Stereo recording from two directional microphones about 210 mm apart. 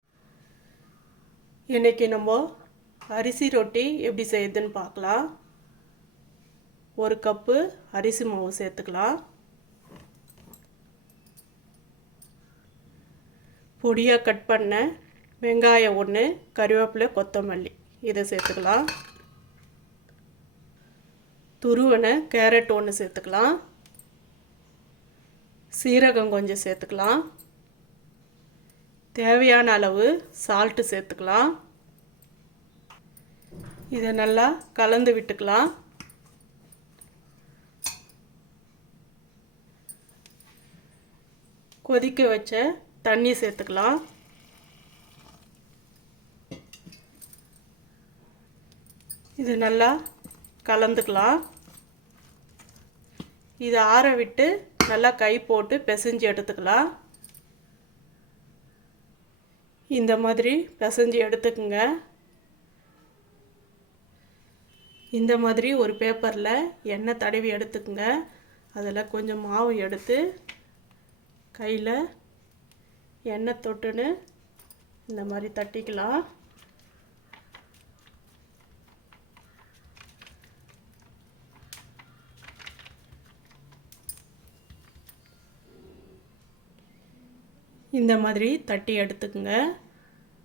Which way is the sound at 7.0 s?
40° right (ahead or behind).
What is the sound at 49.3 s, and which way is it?
A woman's voice, 45° right (ahead or behind).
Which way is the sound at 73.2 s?
45° right (ahead or behind).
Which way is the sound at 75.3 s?
45° right (ahead or behind).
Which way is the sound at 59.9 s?
40° right (ahead or behind).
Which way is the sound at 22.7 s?
40° right (ahead or behind).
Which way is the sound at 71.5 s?
50° right (ahead or behind).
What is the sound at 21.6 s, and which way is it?
Speech, 40° right (ahead or behind).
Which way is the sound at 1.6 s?
45° right (ahead or behind).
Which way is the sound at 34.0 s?
45° right (ahead or behind).